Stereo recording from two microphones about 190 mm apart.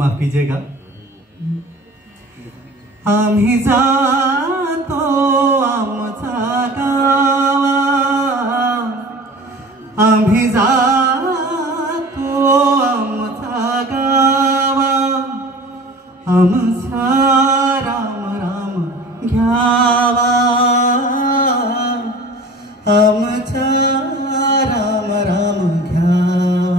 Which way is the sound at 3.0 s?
10° right (ahead or behind).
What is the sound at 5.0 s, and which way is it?
Music, 15° right (ahead or behind).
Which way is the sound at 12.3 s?
20° right (ahead or behind).